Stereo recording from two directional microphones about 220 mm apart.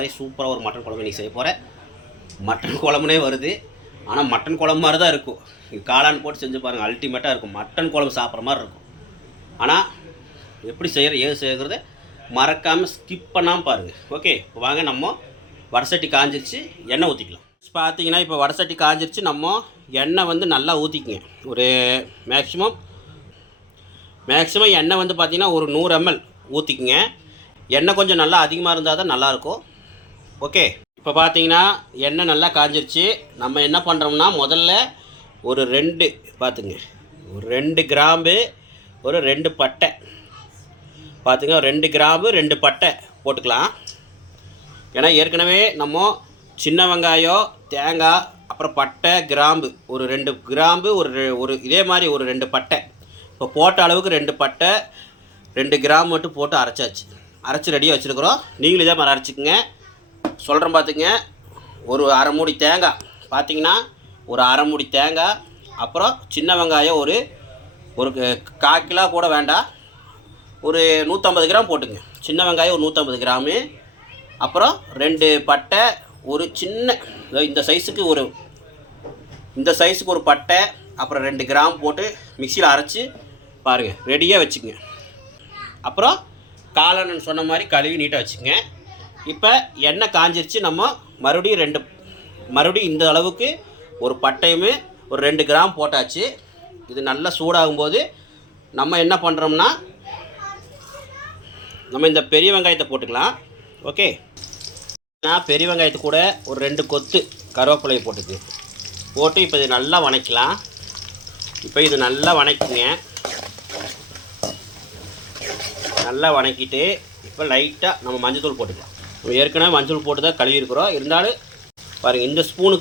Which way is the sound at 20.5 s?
10° right (ahead or behind).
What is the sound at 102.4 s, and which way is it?
Speech, 15° right (ahead or behind).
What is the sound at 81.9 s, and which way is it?
Speech, 10° right (ahead or behind).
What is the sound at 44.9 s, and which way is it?
Speech, 15° right (ahead or behind).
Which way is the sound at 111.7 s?
10° right (ahead or behind).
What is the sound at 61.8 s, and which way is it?
Speech, 5° right (ahead or behind).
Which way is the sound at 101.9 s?
15° right (ahead or behind).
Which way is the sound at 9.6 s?
5° right (ahead or behind).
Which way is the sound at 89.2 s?
20° right (ahead or behind).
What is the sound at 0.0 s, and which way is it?
Speech, 5° right (ahead or behind).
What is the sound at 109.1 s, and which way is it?
Speech, 15° right (ahead or behind).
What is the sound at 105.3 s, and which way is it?
Speech, 10° right (ahead or behind).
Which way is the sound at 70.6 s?
10° right (ahead or behind).